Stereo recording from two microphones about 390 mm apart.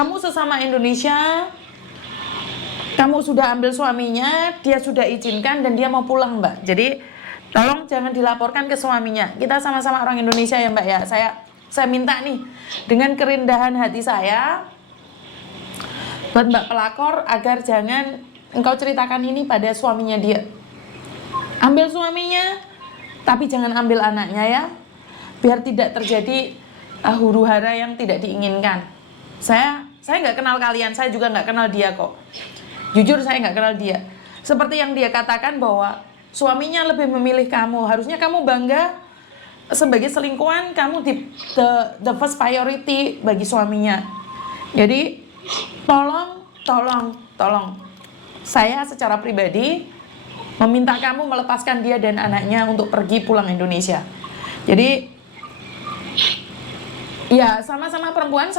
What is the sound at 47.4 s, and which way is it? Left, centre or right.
A woman's voice, left.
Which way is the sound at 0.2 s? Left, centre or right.
Left.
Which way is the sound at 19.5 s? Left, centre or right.
Centre.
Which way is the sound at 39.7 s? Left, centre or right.
Left.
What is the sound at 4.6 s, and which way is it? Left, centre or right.
A woman's voice, left.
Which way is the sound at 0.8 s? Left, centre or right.
Centre.